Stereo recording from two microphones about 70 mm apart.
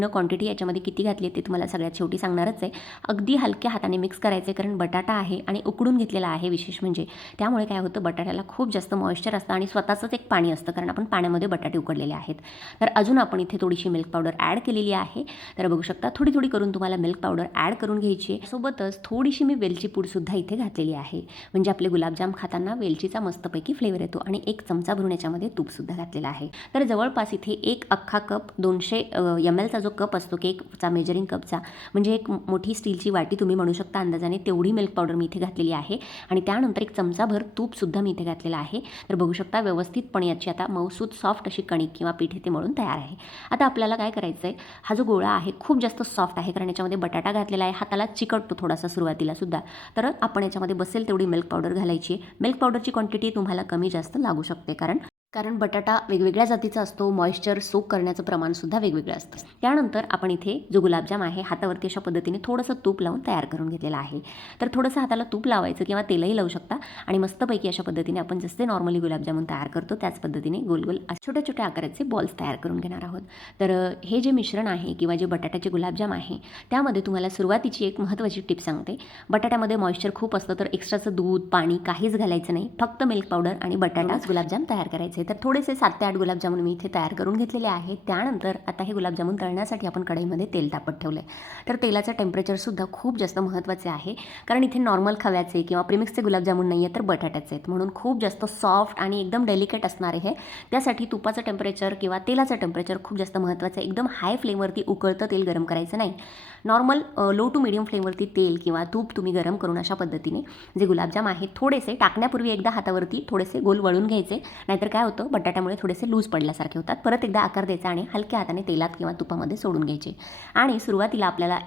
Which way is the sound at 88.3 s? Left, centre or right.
Left.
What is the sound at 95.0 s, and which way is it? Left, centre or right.
A woman's voice, left.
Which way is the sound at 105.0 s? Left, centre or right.
Left.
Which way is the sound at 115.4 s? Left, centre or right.
Left.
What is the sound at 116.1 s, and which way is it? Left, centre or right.
Speech, left.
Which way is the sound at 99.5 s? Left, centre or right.
Left.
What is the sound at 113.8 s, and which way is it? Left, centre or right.
Speech, left.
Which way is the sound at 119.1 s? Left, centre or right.
Left.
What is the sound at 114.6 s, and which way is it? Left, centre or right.
A woman's voice, left.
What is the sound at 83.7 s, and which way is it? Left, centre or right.
A woman's voice, left.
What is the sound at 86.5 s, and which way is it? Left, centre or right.
A woman's voice, left.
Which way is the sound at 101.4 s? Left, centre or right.
Centre.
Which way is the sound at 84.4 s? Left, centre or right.
Left.